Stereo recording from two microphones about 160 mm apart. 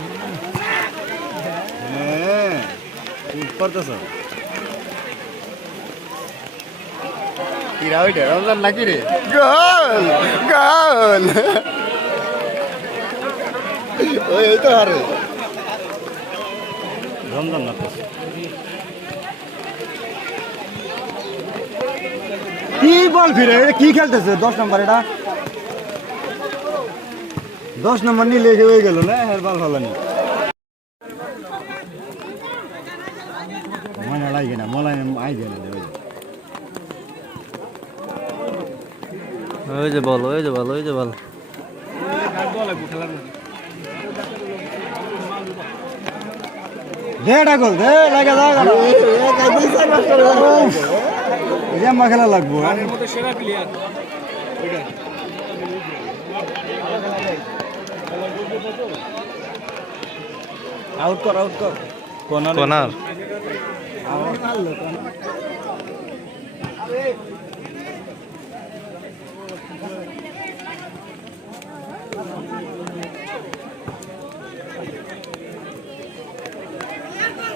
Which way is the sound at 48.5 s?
20° right (ahead or behind).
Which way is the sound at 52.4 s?
10° right (ahead or behind).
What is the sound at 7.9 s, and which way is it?
Speech, 25° right (ahead or behind).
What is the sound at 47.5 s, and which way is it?
Speech, centre (ahead or behind).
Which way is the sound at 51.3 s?
10° right (ahead or behind).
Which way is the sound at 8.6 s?
25° left (ahead or behind).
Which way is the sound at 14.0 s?
15° right (ahead or behind).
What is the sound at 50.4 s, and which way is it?
Speech, 10° right (ahead or behind).